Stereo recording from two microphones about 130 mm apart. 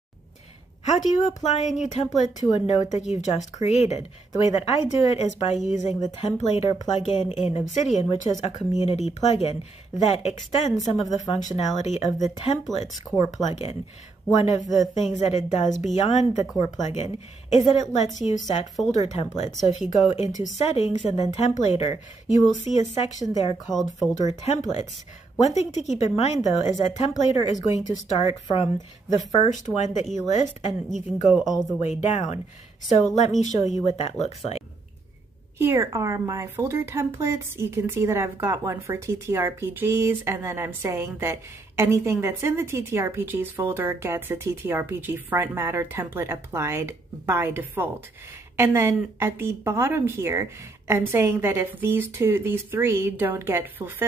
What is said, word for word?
How do you apply a new template to a note that you've just created? The way that I do it is by using the Templater plugin in Obsidian, which is a community plugin that extends some of the functionality of the templates core plugin. One of the things that it does beyond the core plugin is that it lets you set folder templates. So if you go into settings and then Templater, you will see a section there called folder templates. One thing to keep in mind though is that Templater is going to start from the first one that you list and you can go all the way down. So let me show you what that looks like. Here are my folder templates. You can see that I've got one for T T R P Gs, and then I'm saying that anything that's in the T T R P Gs folder gets a T T R P G front matter template applied by default. And then at the bottom here, I'm saying that if these two, these three don't get fulfilled,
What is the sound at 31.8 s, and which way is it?
Speech, 60° left (ahead or behind).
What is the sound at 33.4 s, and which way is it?
Speech, 60° left (ahead or behind).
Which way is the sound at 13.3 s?
65° left (ahead or behind).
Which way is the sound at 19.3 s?
55° left (ahead or behind).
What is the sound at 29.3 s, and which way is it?
A woman's voice, 65° left (ahead or behind).